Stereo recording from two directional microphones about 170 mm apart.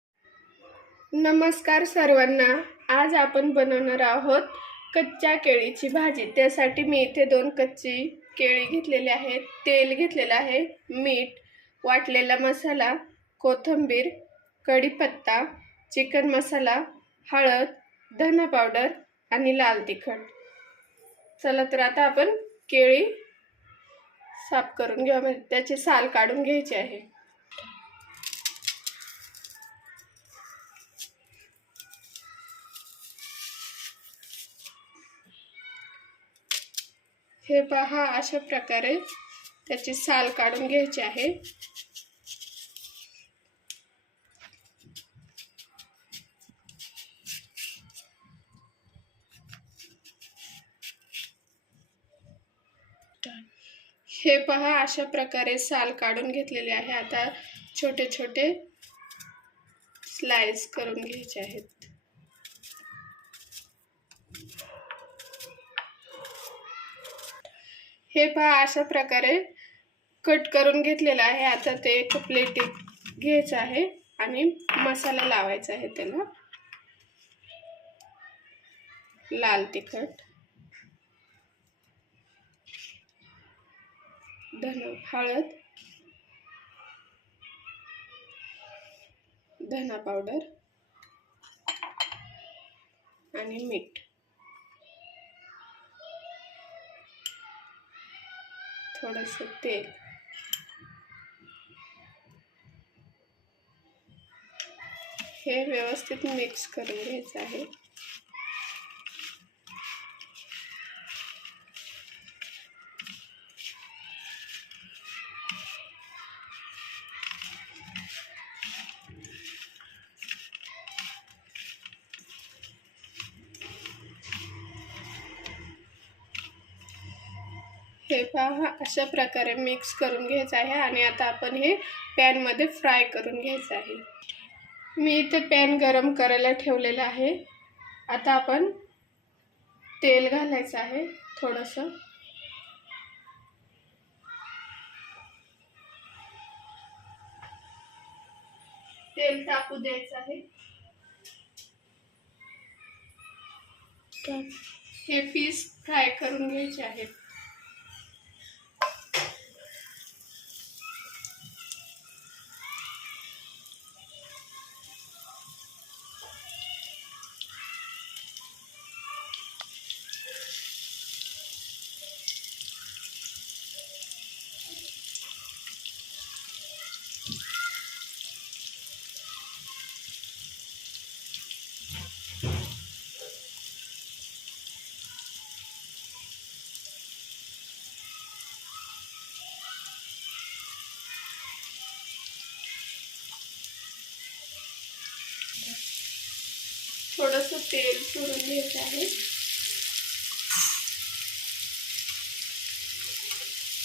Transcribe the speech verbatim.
नमस्कार सर्वांना। आज आपण बनवणार आहोत कच्च्या केळीची भाजी। त्यासाठी मी इथे दोन कच्ची केळी घेतलेली आहेत, तेल घेतलेलं आहे, मीठ, वाटलेला मसाला, कोथिंबीर, कढीपत्ता, चिकन मसाला, हळद, धना पावडर आणि लाल तिखट। चला तर आता आपण केळी साफ करून घेऊ, म्हणजे त्याची साल काढून घ्यायची आहे। हे पहा, अशा प्रकारे त्याची साल काढून घ्यायची आहे। हे पहा, अशा प्रकारे साल काढून घेतलेले आहे। आता छोटे छोटे स्लाइस करून घ्यायचे आहेत। हे पहा, अशा प्रकारे कट करून घेतलेला आहे। आता ते एक प्लेटीत घ्यायचं आहे आणि मसाला लावायचा आहे त्याला। लाल तिखट, धना हळद, धना पावडर आणि मीठ। थोडंसं तेल, हे व्यवस्थित मिक्स करून घ्यायचं आहे। हे पहा, अशा प्रकारे मिक्स करून घ्यायचं आहे आणि आता आपण हे पॅन मध्ये फ्राय करून घ्यायचं आहे। मी इथे पॅन गरम करायला ठेवलेला आहे। आता आपण तेल घालायचं आहे थोडंसं। तेल तापू द्यायचं आहे। हे पीस फ्राय करून घ्यायचे आहेत। थोडंसं तेल सोडून घ्यायचं आहे।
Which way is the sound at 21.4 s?
40° right (ahead or behind).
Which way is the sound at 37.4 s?
55° right (ahead or behind).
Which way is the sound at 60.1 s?
55° right (ahead or behind).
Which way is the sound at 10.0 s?
50° right (ahead or behind).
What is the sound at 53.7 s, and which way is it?
A woman's voice, 60° right (ahead or behind).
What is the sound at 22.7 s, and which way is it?
A woman's voice, 40° right (ahead or behind).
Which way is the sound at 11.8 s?
55° right (ahead or behind).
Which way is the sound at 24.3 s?
35° right (ahead or behind).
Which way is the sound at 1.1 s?
45° right (ahead or behind).